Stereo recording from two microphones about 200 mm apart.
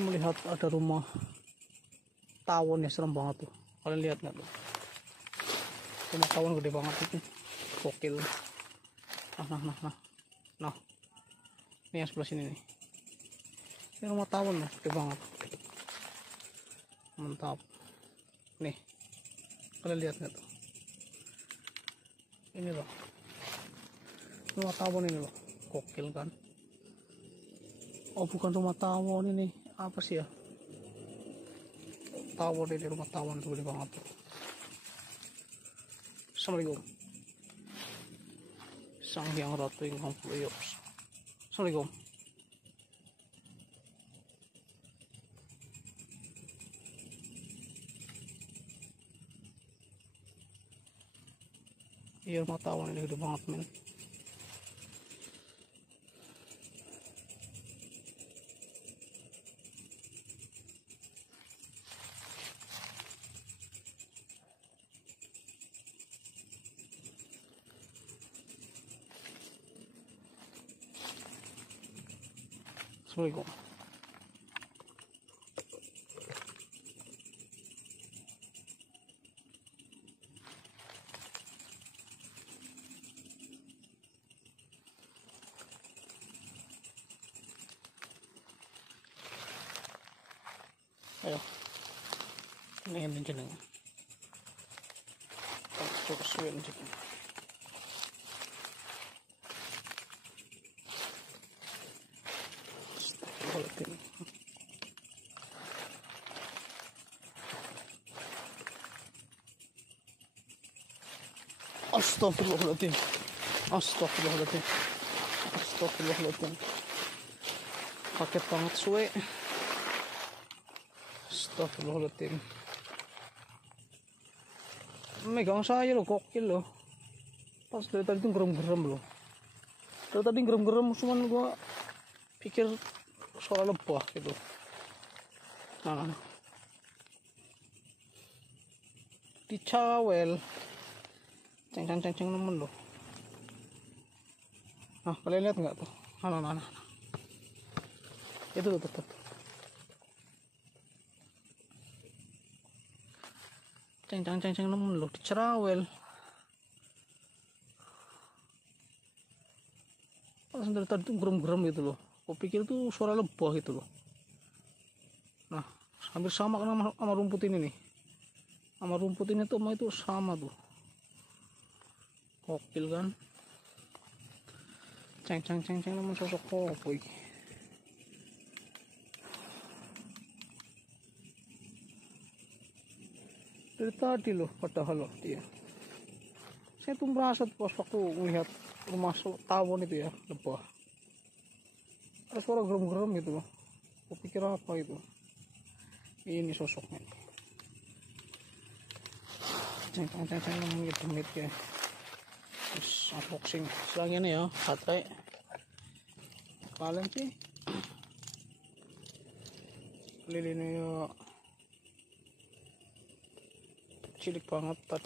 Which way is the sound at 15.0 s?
5° right (ahead or behind).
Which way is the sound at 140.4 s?
15° right (ahead or behind).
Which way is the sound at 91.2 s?
20° right (ahead or behind).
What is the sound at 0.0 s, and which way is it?
Speech, 10° right (ahead or behind).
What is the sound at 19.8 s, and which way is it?
Speech, 5° right (ahead or behind).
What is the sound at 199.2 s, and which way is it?
Zipper, 20° right (ahead or behind).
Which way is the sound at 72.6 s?
10° right (ahead or behind).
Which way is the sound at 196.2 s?
10° right (ahead or behind).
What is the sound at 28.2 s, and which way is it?
Speech, 25° right (ahead or behind).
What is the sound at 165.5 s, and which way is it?
Speech, 5° right (ahead or behind).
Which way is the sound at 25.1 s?
10° right (ahead or behind).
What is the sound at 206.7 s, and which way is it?
Speech, 15° right (ahead or behind).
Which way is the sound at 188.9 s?
10° right (ahead or behind).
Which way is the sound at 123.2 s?
10° right (ahead or behind).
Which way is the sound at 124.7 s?
20° right (ahead or behind).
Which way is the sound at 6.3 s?
Centre (ahead or behind).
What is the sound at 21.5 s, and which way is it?
Typing, 30° right (ahead or behind).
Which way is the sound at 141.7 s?
5° right (ahead or behind).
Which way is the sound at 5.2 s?
15° left (ahead or behind).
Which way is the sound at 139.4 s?
5° right (ahead or behind).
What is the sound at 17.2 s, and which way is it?
Speech, 10° right (ahead or behind).